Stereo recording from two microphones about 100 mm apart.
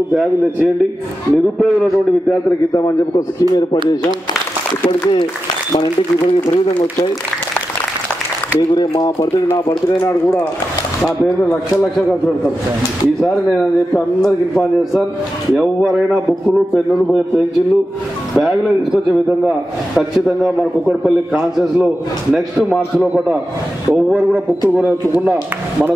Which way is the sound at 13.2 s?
5° left (ahead or behind).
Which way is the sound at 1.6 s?
10° left (ahead or behind).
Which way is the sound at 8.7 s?
40° left (ahead or behind).